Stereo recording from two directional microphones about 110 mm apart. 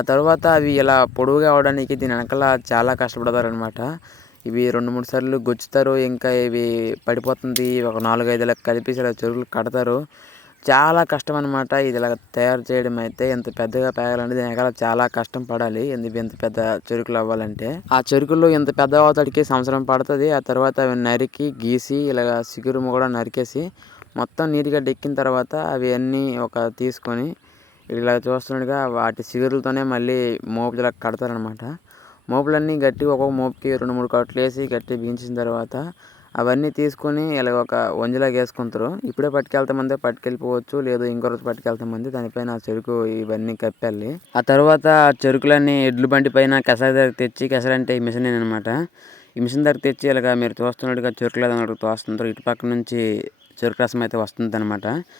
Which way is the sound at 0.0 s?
30° left (ahead or behind).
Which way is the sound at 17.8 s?
50° left (ahead or behind).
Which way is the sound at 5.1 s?
30° left (ahead or behind).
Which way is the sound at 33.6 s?
30° left (ahead or behind).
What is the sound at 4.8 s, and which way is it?
Speech, 15° left (ahead or behind).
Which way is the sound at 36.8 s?
25° left (ahead or behind).